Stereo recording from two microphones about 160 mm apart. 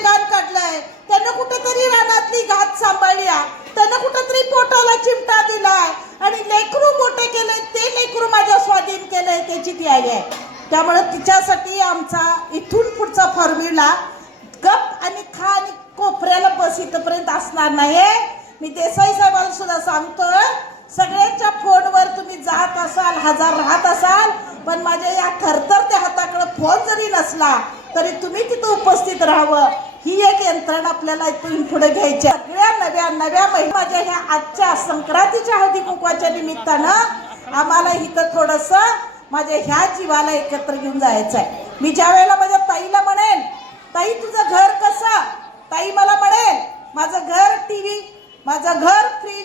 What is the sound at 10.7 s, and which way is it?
A woman's voice, 20° left (ahead or behind).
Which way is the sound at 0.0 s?
20° left (ahead or behind).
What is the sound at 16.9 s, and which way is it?
A woman's voice, 15° left (ahead or behind).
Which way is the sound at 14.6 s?
15° left (ahead or behind).